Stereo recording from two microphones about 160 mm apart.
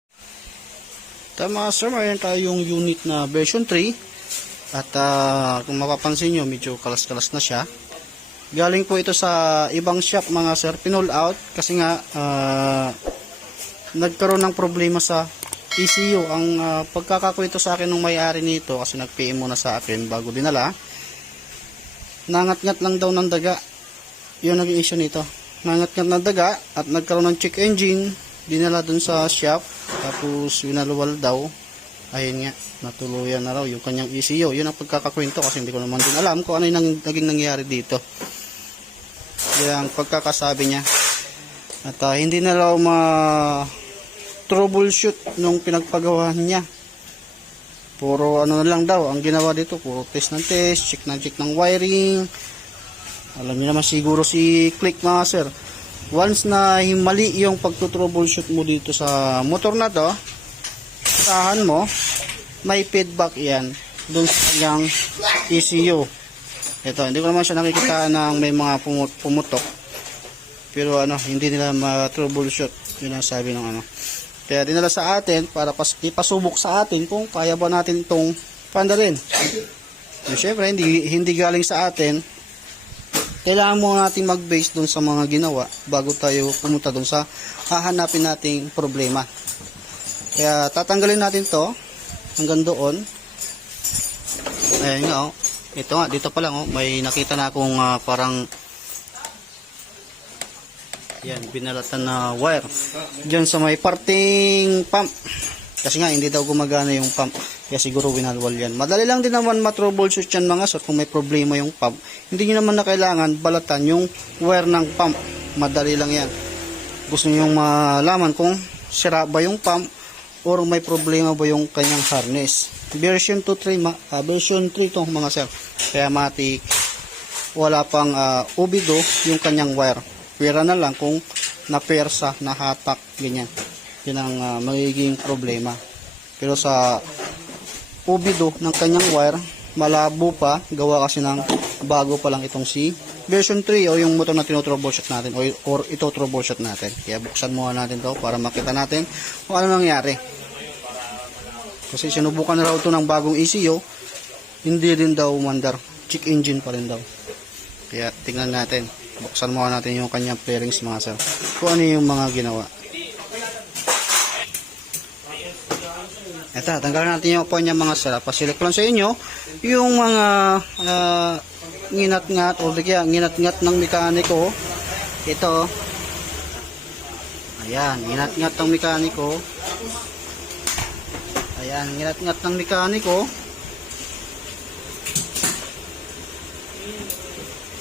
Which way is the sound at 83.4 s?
35° right (ahead or behind).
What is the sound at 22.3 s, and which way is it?
Speech, 30° right (ahead or behind).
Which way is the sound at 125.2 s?
15° right (ahead or behind).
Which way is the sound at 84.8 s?
10° right (ahead or behind).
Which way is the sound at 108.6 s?
15° right (ahead or behind).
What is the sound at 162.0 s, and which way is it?
Speech, centre (ahead or behind).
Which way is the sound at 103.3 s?
20° right (ahead or behind).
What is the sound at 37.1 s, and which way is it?
Speech, 5° right (ahead or behind).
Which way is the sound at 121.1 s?
15° right (ahead or behind).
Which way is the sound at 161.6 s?
15° right (ahead or behind).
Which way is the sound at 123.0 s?
20° right (ahead or behind).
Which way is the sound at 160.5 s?
25° right (ahead or behind).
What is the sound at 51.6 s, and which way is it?
A man's voice, 25° right (ahead or behind).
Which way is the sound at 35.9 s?
25° right (ahead or behind).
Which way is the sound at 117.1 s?
25° right (ahead or behind).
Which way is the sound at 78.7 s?
30° right (ahead or behind).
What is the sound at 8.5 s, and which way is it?
Speech, 20° right (ahead or behind).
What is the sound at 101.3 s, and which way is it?
Speech, centre (ahead or behind).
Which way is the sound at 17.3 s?
15° right (ahead or behind).